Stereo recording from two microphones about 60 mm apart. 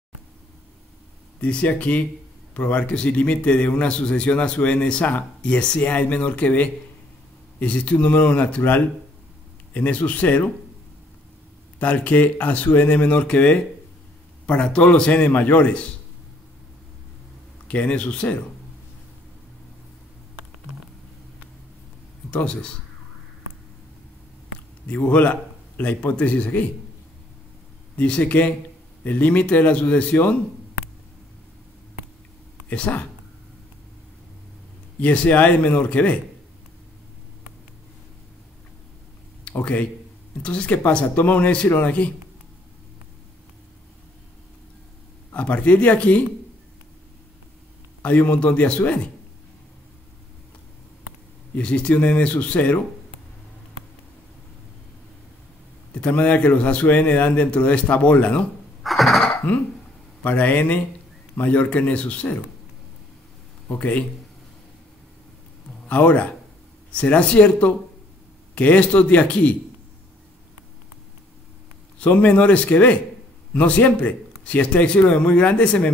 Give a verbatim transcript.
Dice aquí, probar que si el límite de una sucesión a su n es A y ese A es menor que B, existe un número natural n sub cero, tal que A sub n es menor que B para todos los n mayores que n sub cero. Entonces, dibujo la, la hipótesis aquí. Dice que el límite de la sucesión es A y ese A es menor que B. Ok, entonces ¿qué pasa? Toma un epsilon aquí. A partir de aquí hay un montón de A sub n y existe un n sub cero, de tal manera que los A sub n dan dentro de esta bola, ¿no? ¿Mm? Para n mayor que n sub cero. Ok. Ahora, ¿será cierto que estos de aquí son menores que B? No siempre. Si este epsilon es muy grande, se me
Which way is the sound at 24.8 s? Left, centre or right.
Left.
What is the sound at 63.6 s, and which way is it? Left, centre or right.
Speech, left.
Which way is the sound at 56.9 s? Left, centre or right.
Left.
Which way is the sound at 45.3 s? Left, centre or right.
Left.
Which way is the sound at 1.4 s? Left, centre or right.
Left.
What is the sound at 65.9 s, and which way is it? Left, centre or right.
Speech, left.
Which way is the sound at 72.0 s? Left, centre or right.
Left.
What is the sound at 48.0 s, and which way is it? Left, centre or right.
Speech, left.